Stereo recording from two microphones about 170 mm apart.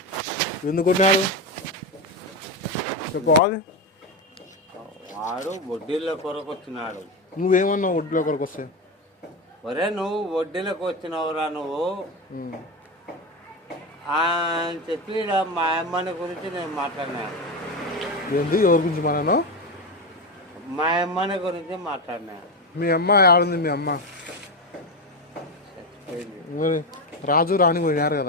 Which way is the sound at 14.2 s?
25° right (ahead or behind).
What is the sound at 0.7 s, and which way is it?
Speech, 55° left (ahead or behind).